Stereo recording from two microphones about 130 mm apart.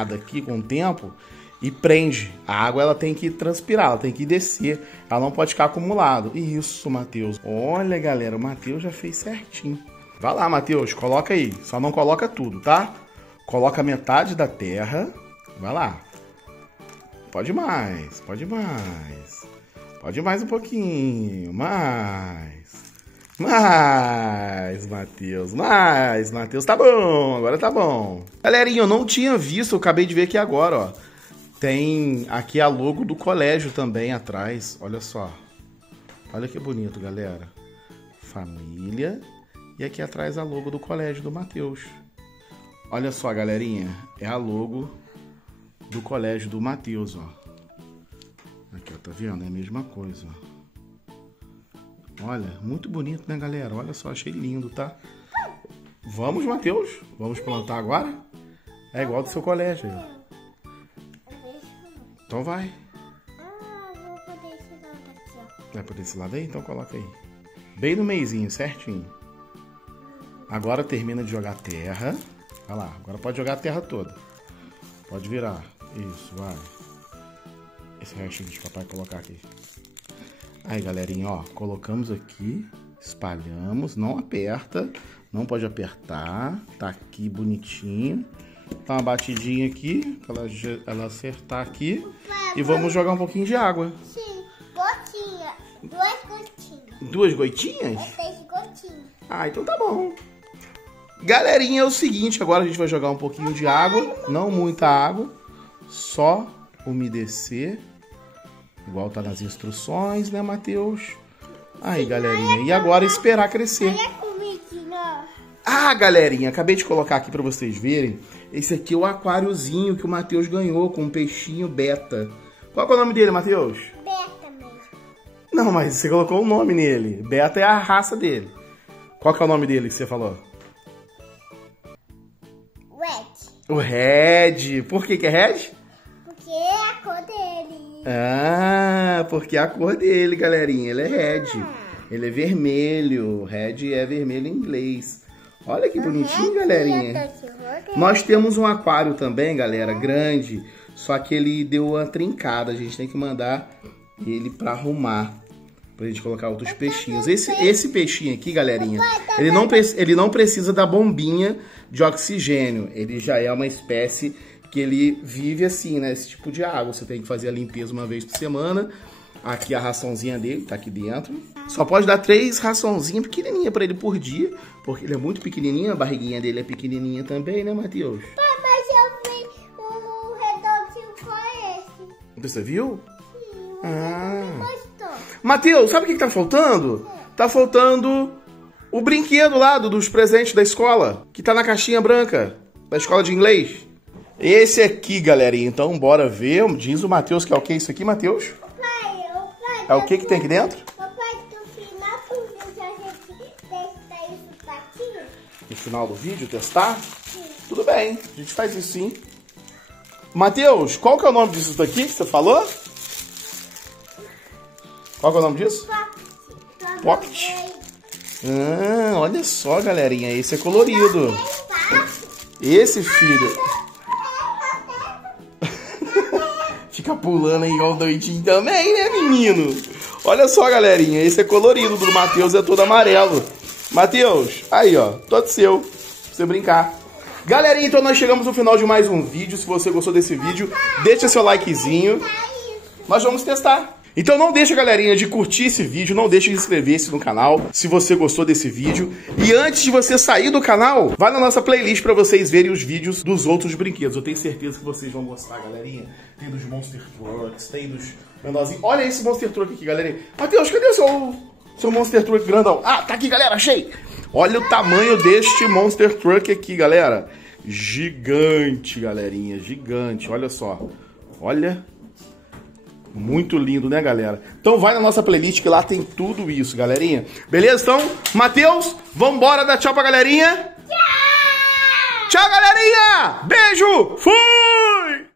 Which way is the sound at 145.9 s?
80° right.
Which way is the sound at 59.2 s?
15° right (ahead or behind).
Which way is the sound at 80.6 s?
Centre (ahead or behind).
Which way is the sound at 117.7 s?
25° left (ahead or behind).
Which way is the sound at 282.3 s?
Centre (ahead or behind).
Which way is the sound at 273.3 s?
10° right (ahead or behind).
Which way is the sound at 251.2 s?
10° right (ahead or behind).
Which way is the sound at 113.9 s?
55° right (ahead or behind).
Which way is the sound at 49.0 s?
Centre (ahead or behind).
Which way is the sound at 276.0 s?
15° right (ahead or behind).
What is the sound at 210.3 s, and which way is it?
A man's voice, 5° left (ahead or behind).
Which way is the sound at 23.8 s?
10° left (ahead or behind).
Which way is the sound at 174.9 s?
15° left (ahead or behind).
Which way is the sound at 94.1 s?
30° right (ahead or behind).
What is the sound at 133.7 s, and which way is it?
Speech, 15° left (ahead or behind).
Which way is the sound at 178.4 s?
80° right.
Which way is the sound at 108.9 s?
5° left (ahead or behind).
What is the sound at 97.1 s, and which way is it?
Speech, 15° left (ahead or behind).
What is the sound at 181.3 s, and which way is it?
Music, 35° right (ahead or behind).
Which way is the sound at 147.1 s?
80° right.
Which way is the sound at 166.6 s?
10° left (ahead or behind).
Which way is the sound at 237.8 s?
15° left (ahead or behind).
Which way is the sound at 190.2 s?
5° left (ahead or behind).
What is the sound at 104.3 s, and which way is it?
Speech, 5° left (ahead or behind).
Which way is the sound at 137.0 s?
15° right (ahead or behind).